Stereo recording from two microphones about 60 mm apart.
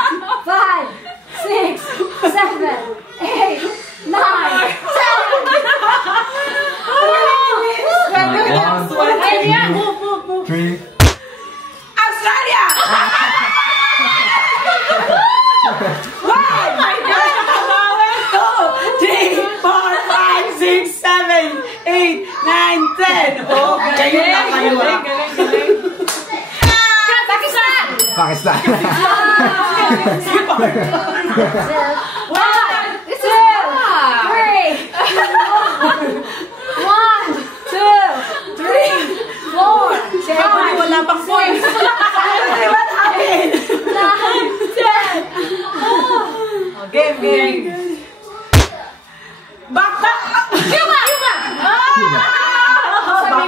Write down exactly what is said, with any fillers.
five, six, seven, eight, nine, ten. One, two, three. Australia. One. Two, three, four, five, six, seven, eight, nine, ten. Oh, galing na kayo ah. Pakistan. Pakistan. One, two, three. One, two, three, four. Siyempre, wala pang points. What happened? Nine, ten. Game, game. Back, back. Cuba! Cuba!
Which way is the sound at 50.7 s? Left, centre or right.
Centre.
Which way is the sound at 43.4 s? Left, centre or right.
Left.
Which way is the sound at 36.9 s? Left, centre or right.
Centre.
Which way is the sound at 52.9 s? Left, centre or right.
Centre.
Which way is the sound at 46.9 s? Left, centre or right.
Centre.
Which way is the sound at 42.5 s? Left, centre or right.
Centre.